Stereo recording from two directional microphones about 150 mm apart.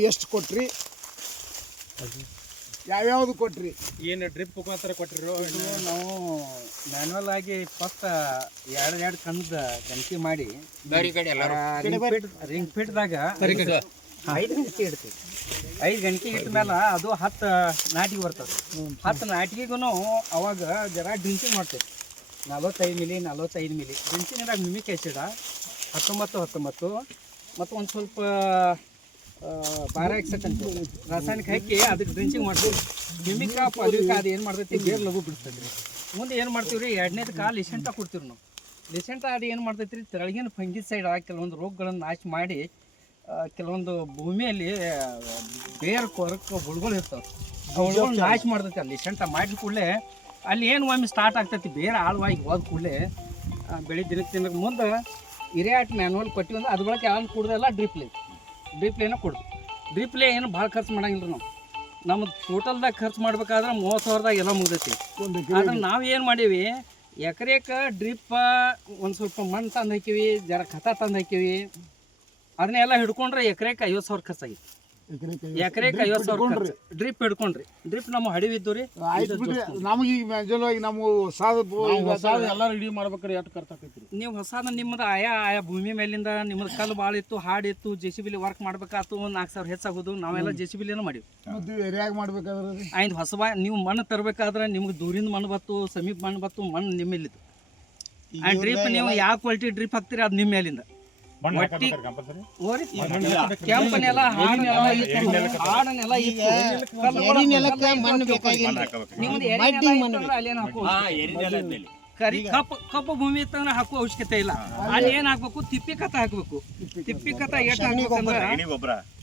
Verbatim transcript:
ಎಷ್ಟು ಕೊಟ್ರಿ, ಯಾವ್ಯಾವ್ದು ಕೊಟ್ರಿ, ಏನು ಡ್ರಿಪ್ ಮುಖಾಂತರ ಕೊಟ್ಟಿರೋ? ನಾವು ಮ್ಯಾನ್ಯಲ್ ಆಗಿ ಫಸ್ಟ್ ಎರಡು ಎರಡು ಕಂದ ಗಂಟಿ ಮಾಡಿ ರಿಂಗ್ ಫೀಟ್ದಾಗ ಐದು ಗಂಟೆ ಇಡ್ತೀವಿ. ಐದು ಗಂಟೆ ಇಟ್ಟ ಮೇಲೆ ಅದು ಹತ್ತು ನಾಟಿಗೆ ಬರ್ತದೆ. ಹತ್ತು ನಾಟಿಗೆಗೂ ಅವಾಗ ಜರ ಡ್ರಿಂಕಿಂಗ್ ಮಾಡ್ತೇವೆ. ನಲ್ವತ್ತೈದು ಮಿಲಿ ನಲ್ವತ್ತೈದು ಮಿಲಿ ಡ್ರಿಂಕಿಂಗ್ದಾಗ ಮಿಮಿಕ್ ಆ್ಯಸಿಡ ಹತ್ತೊಂಬತ್ತು ಹತ್ತೊಂಬತ್ತು ಮತ್ತು ಒಂದು ಸ್ವಲ್ಪ ಬಾರಾಕ್ಸಕ್ ಅಂತ ರಾಸಾಯನಿಕ ಹಾಕಿ ಅದಕ್ಕೆ ಡ್ರಿಂಚಿಂಗ್ ಮಾಡ್ತೀವಿ. ಮಿಮಿಕ್ ಪಲ್ವಿಕ ಅದು ಏನು ಮಾಡ್ತೈತಿ, ಬೇರೆ ಲಘು ಬಿಡ್ತೈತಿ ರೀ. ಮುಂದೆ ಏನು ಮಾಡ್ತೀವಿ ರೀ, ಎರಡನೇದು ಕಾಲು ಲಿಸೆಂಟ ಕೊಡ್ತೀವಿ ನಾವು. ಲಿಸೆಂಟ ಅದು ಏನು ಮಾಡ್ತೈತಿ ರೀ, ತೆಳಗಿನ ಫಂಗಿಸೈಡ್ ಕೆಲವೊಂದು ರೋಗಗಳನ್ನು ನಾಶ ಮಾಡಿ ಕೆಲವೊಂದು ಭೂಮಿಯಲ್ಲಿ ಬೇರೆ ಕೊರಕ್ಕೆ ಹುಳುಗಳು ಇರ್ತಾವೆ, ಹುಳುಗಳು ನಾಶ ಮಾಡ್ತೈತಿ. ಅಲ್ಲಿ ಲಿಸೆಂಟ ಮಾಡಿದ ಕೂಡಲೇ ಅಲ್ಲಿ ಏನು ಒಮ್ಮೆ ಸ್ಟಾರ್ಟ್ ಆಗ್ತೈತಿ, ಬೇರೆ ಆಳವಾಗಿ ಹೋದ ಕೂಡಲೇ ಬೆಳೆ ದಿನಕ್ಕೆ ದಿನಕ್ಕೆ ಮುಂದೆ ಇರಿಯಾಟ್ ಮ್ಯಾನ್ಯಲ್ ಕೊಟ್ಟಿವಿ ಅಂದ್ರೆ ಅದ್ರ ಬಳಕೆ ಯಾರು ಕುಡ್ದೆಲ್ಲ ಡ್ರಿಪ್ಲೇ ಡ್ರಿಪ್ಲೇನ ಕೊಡ್ದು. ಡ್ರಿಪ್ಲೇ ಏನು ಭಾಳ ಖರ್ಚು ಮಾಡಂಗಿಲ್ಲ ರೀ. ನಾವು ನಮ್ಮ ಟೋಟಲ್ದಾಗ ಖರ್ಚು ಮಾಡ್ಬೇಕಾದ್ರೆ ಮೂವತ್ತು ಸಾವಿರದಾಗ ಎಲ್ಲ ಮುಗ್ದೈತಿ. ಆದ್ರೆ ನಾವು ಏನು ಮಾಡೀವಿ, ಎಕರೆಕ್ಕೆ ಡ್ರಿಪ್ ಒಂದು ಸ್ವಲ್ಪ ಮಣ್ಣು ತಂದು ಹಾಕೀವಿ, ಜರ ಖತ ತಂದು ಹಾಕೀವಿ. ಅದನ್ನೆಲ್ಲ ಹಿಡ್ಕೊಂಡ್ರೆ ಎಕರೆಕ್ಕೆ ಐವತ್ತು ಸಾವಿರ ಖರ್ಚಾಗಿತ್ತು. ಎಕರೆಕ್ಕೆ ಐವತ್ತು ಸಾವಿರ ಖರ್ಚು ಡ್ರಿಪ್ ಹಿಡ್ಕೊಂಡ್ರಿ. ಡ್ರಿಪ್ ನಮ್ಮ ಹಡಿವಿದ್ದು ರೀ. ನಮಗೆ ಈಗ ಮ್ಯಾನ್ಯಲ್ವಾಗಿ ನಾವು ಹೊಸಾದ ಎಲ್ಲ ರೆಡಿ ಮಾಡ್ಬೇಕಾರೆ ಎಷ್ಟು ಖರ್ಚು ಆಗ್ತೈತಿ? ನೀವು ಹೊಸಾದ ನಿಮ್ಮದು ಆಯಾ ಆಯಾ ಭೂಮಿ ಮೇಲಿಂದ ನಿಮ್ಮದು ಕಲ್ಲು ಭಾಳ ಇತ್ತು, ಹಾಡಿತ್ತು, ಜೆ ಸಿ ಬಿಲಿ ವರ್ಕ್ ಮಾಡ್ಬೇಕಾಯ್ತು, ಒಂದು ನಾಲ್ಕು ಸಾವಿರ ಹೆಚ್ಚಾಗೋದು. ನಾವೆಲ್ಲ ಜೆ ಸಿ ಬಿಲಿನ ಮಾಡೀವಿ. ಎರಿಯಾಗಿ ಮಾಡ್ಬೇಕಾದ್ರೆ ಆಯ್ತು ಹೊಸಬ ನೀವು ಮಣ್ಣು ತರಬೇಕಾದ್ರೆ ನಿಮ್ಗೆ ದೂರಿಂದ ಮಣ್ಣು ಬತ್ತು, ಸಮೀಪ ಮಣ್ಣು ಬತ್ತು, ಮಣ್ಣು ನಿಮ್ಮ ಮೇಲಿತ್ತು. ಆ ಡ್ರಿಪ್ ನೀವು ಯಾವ ಕ್ವಾಲಿಟಿ ಡ್ರಿಪ್ ಹಾಕ್ತೀರಿ ಅದು ನಿಮ್ಮ ಮೇಲಿಂದ. ಕೆಂಪನೆಲ್ಲ ಹಾಡನೆಲ್ಲ ಹಾಡನೆಲ್ಲ ಕರಿ ಕಪ್ಪು ಕಪ್ಪು ಭೂಮಿ ಇತ್ತಂದ್ರೆ ಹಾಕುವ ಅವಶ್ಯಕತೆ ಇಲ್ಲ. ಅಲ್ಲಿ ಏನ್ ಹಾಕ್ಬೇಕು, ತಿಪ್ಪಿ ಕತ್ತ ಹಾಕ್ಬೇಕು. ತಿಪ್ಪಿ ಕತ್ತ ಎಷ್ಟು ಹಾಕ್ಬೇಕಂದ್ರೆ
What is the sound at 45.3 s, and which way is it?
Speech, 20° right (ahead or behind).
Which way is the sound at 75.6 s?
10° left (ahead or behind).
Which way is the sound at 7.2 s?
35° left (ahead or behind).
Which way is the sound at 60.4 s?
Centre (ahead or behind).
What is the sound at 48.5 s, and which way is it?
Speech, 10° left (ahead or behind).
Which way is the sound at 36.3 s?
15° left (ahead or behind).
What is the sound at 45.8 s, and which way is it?
Speech, 5° left (ahead or behind).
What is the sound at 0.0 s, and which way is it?
Speech, 45° right (ahead or behind).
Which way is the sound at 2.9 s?
20° right (ahead or behind).